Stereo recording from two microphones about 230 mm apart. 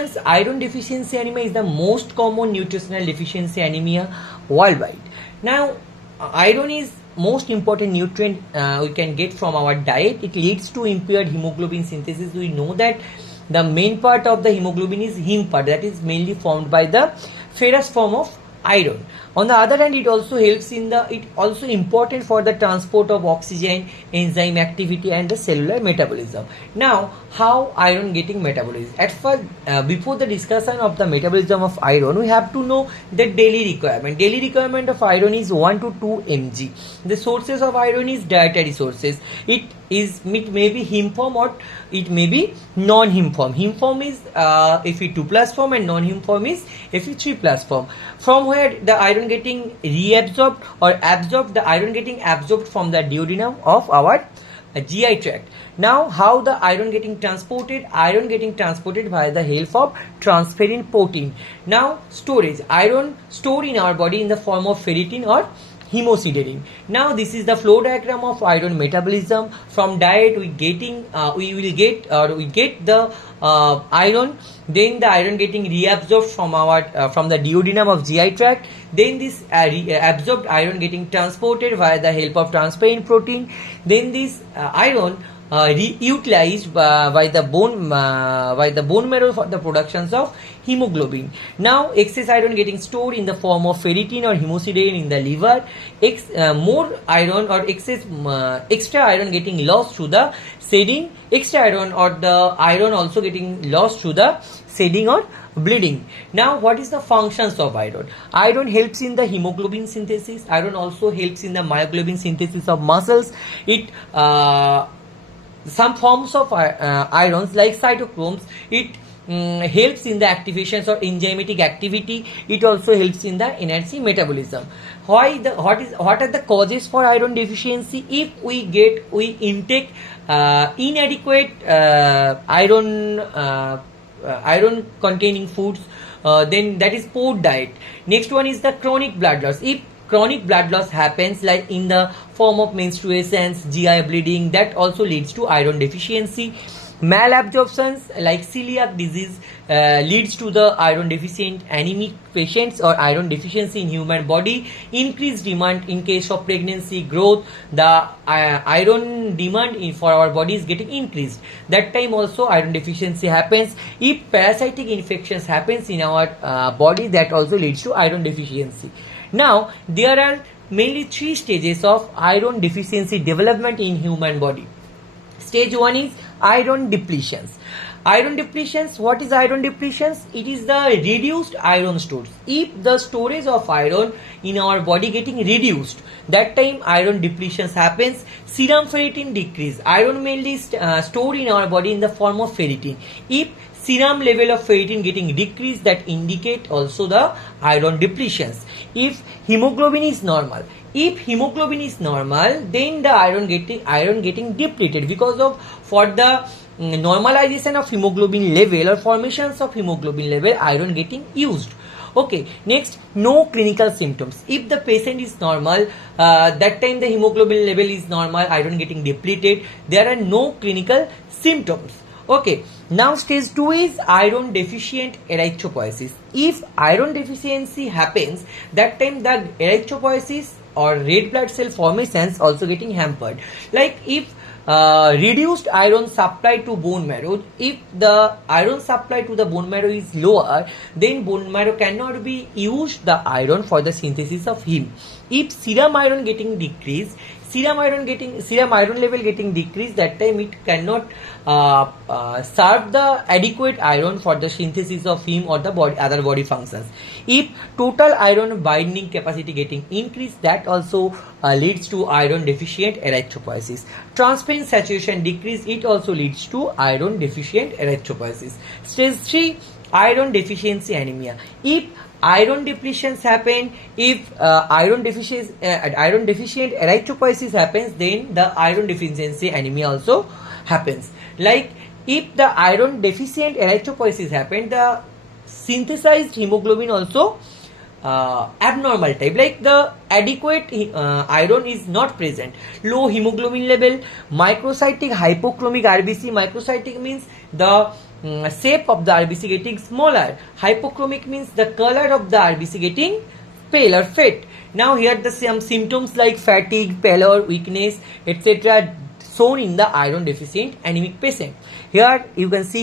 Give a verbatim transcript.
Iron deficiency anemia is the most common nutritional deficiency anemia worldwide. Now, iron is most important nutrient uh, we can get from our diet. It leads to impaired hemoglobin synthesis. We know that the main part of the hemoglobin is heme part, that is mainly formed by the ferrous form of iron. On the other hand, it also helps in the, it also important for the transport of oxygen, enzyme activity and the cellular metabolism. Now, how iron getting metabolized? At first, uh, before the discussion of the metabolism of iron, we have to know the daily requirement. Daily requirement of iron is one to two milligrams. The sources of iron is dietary sources. It is, it may be heme form or it may be non-heme form. Heme form is uh, F E two plus form and non-heme form is F E three plus form. From where the iron getting reabsorbed or absorbed, the iron getting absorbed from the duodenum of our uh, G I tract. Now, how the iron getting transported? Iron getting transported by the help of transferrin protein. Now, storage. Iron stored in our body in the form of ferritin or hemosiderin. Now, this is the flow diagram of iron metabolism. From diet, we getting uh, we will get or uh, we get the uh, iron. Then the iron getting reabsorbed from our uh, from the duodenum of G I tract. Then this uh, re absorbed iron getting transported via the help of transferrin protein. Then this uh, iron uh, reutilized by, by the bone uh, by the bone marrow for the productions of hemoglobin. Now, excess iron getting stored in the form of ferritin or hemosiderin in the liver. Ex, uh, more iron or excess uh, extra iron getting lost through the shedding. Extra iron or the iron also getting lost through the shedding or bleeding. Now, what is the functions of iron? Iron helps in the hemoglobin synthesis. Iron also helps in the myoglobin synthesis of muscles. It uh, some forms of uh, irons like cytochromes, it um, helps in the activations or enzymatic activity. It also helps in the energy metabolism. Why the what is what are the causes for iron deficiency? If we get we intake uh, inadequate uh, iron uh, uh, iron containing foods, uh, then that is poor diet. Next one is the chronic blood loss. If chronic blood loss happens like in the form of menstruations, G I bleeding, that also leads to iron deficiency. Malabsorptions like celiac disease uh, leads to the iron deficient anemic patients or iron deficiency in human body. Increased demand in case of pregnancy, growth, the uh, iron demand in for our body is getting increased. That time also iron deficiency happens. If parasitic infections happens in our uh, body, that also leads to iron deficiency. Now, there are mainly three stages of iron deficiency development in human body. Stage one is iron depletions. Iron depletions, what is iron depletions? It is the reduced iron stores. If the storage of iron in our body getting reduced, that time iron depletions happens. Serum ferritin decrease. Iron mainly st uh, stored in our body in the form of ferritin. If serum level of ferritin getting decreased, that indicate also the iron depletions. If hemoglobin is normal, if hemoglobin is normal, then the iron getting iron getting depleted, because of for the normalization of hemoglobin level or formations of hemoglobin level, iron getting used. Okay, next, no clinical symptoms. If the patient is normal, uh, that time the hemoglobin level is normal, iron getting depleted, there are no clinical symptoms. Okay, now stage two is iron deficient erythropoiesis. If iron deficiency happens, that time the erythropoiesis or red blood cell formations also getting hampered. Like if uh, reduced iron supply to bone marrow, if the iron supply to the bone marrow is lower, then bone marrow cannot be used the iron for the synthesis of heme. If serum iron getting decreased, serum iron getting serum iron level getting decreased, that time it cannot uh, uh, serve the adequate iron for the synthesis of heme or the body other body functions. If total iron binding capacity getting increased, that also uh, leads to iron deficient erythropoiesis. Transferrin saturation decrease, it also leads to iron deficient erythropoiesis. Stage three, iron deficiency anemia. If iron depletions happen, if uh, iron deficiency uh, iron deficient erythropoiesis happens, then the iron deficiency anemia also happens. Like if the iron deficient erythropoiesis happen, the synthesized hemoglobin also uh, abnormal type, like the adequate uh, iron is not present. Low hemoglobin level, microcytic hypochromic R B C. Microcytic means the Mm, shape of the R B C getting smaller. Hypochromic means the color of the R B C getting pale or fat. Now here the some symptoms like fatigue, pallor, weakness, et cetera shown in the iron deficient anemic patient. Here you can see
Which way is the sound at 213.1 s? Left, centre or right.
Centre.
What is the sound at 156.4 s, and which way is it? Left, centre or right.
Speech, right.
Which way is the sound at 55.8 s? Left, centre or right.
Centre.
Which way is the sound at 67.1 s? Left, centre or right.
Right.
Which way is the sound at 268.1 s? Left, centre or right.
Right.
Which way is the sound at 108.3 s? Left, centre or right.
Centre.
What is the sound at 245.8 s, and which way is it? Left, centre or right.
Speech, centre.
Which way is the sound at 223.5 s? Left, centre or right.
Centre.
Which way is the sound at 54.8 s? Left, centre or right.
Right.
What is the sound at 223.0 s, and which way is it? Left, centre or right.
Speech, centre.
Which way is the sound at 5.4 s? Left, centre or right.
Right.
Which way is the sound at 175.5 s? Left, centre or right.
Right.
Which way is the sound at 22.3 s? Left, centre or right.
Centre.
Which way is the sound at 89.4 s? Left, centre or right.
Right.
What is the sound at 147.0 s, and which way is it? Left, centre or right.
Speech, centre.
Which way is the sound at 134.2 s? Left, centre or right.
Right.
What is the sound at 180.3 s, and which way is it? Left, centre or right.
A woman's voice, right.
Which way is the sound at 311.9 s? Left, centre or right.
Centre.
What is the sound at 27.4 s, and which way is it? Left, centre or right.
Speech, right.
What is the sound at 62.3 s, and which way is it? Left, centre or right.
Speech, right.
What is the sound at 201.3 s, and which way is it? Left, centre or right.
A woman's voice, right.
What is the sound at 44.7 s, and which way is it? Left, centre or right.
Speech, right.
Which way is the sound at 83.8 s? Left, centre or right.
Right.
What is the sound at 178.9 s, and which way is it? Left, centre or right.
Speech, centre.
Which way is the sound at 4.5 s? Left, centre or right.
Centre.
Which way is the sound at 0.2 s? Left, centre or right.
Right.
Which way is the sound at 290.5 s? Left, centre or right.
Right.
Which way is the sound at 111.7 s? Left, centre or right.
Right.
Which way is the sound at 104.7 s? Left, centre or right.
Centre.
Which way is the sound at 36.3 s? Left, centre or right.
Right.